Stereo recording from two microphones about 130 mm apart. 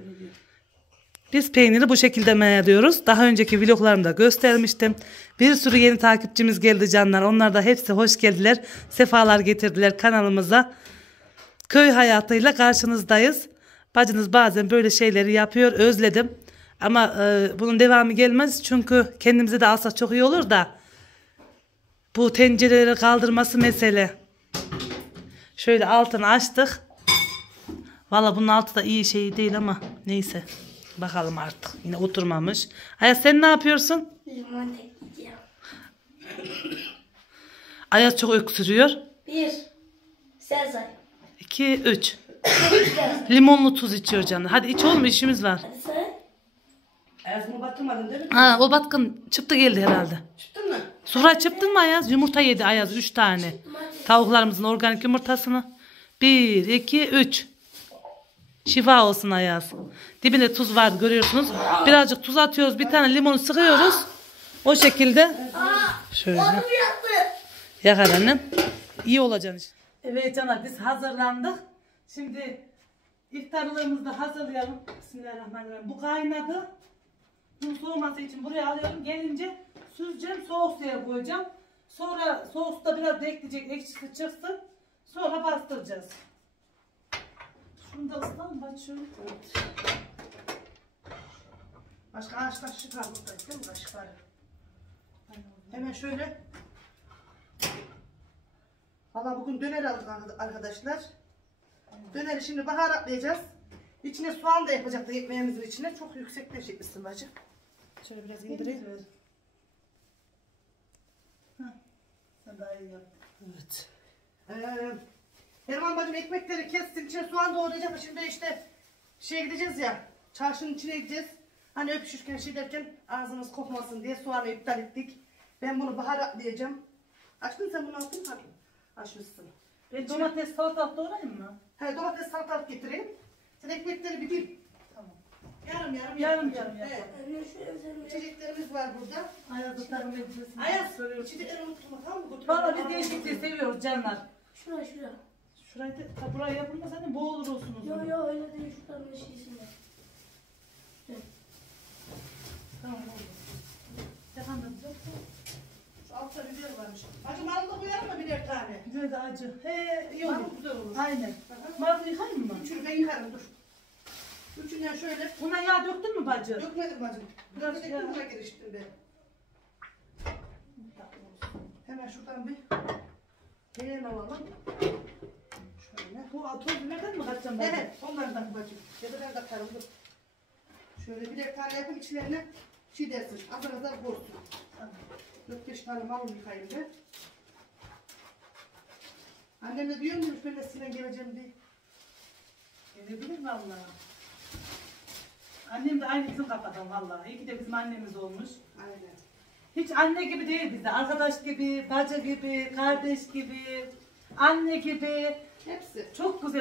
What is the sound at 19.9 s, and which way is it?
Speech, 25° right (ahead or behind).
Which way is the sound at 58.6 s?
15° right (ahead or behind).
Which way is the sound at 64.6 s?
40° right (ahead or behind).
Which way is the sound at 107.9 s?
45° left (ahead or behind).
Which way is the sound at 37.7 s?
5° right (ahead or behind).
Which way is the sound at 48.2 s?
15° right (ahead or behind).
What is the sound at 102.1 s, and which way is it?
Speech, 5° right (ahead or behind).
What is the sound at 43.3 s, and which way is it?
Speech, 5° right (ahead or behind).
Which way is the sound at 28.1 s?
5° left (ahead or behind).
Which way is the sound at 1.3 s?
10° right (ahead or behind).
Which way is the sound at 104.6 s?
25° right (ahead or behind).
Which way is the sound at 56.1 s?
15° right (ahead or behind).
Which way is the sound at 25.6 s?
Centre (ahead or behind).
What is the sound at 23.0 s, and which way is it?
Speech, 5° right (ahead or behind).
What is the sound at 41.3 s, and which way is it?
Speech, 5° right (ahead or behind).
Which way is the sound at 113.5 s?
40° left (ahead or behind).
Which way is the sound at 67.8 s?
25° right (ahead or behind).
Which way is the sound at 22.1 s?
5° right (ahead or behind).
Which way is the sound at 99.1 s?
5° right (ahead or behind).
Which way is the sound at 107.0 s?
Centre (ahead or behind).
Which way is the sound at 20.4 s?
5° right (ahead or behind).